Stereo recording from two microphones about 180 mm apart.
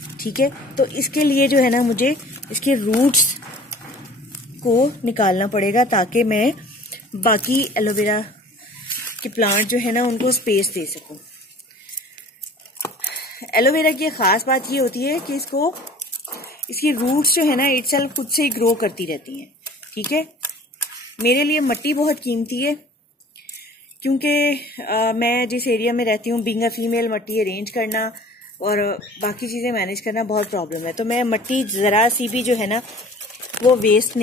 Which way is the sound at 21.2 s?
60° left (ahead or behind).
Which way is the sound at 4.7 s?
50° left (ahead or behind).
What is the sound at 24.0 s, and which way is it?
A woman's voice, 65° left (ahead or behind).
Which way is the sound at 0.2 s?
55° left (ahead or behind).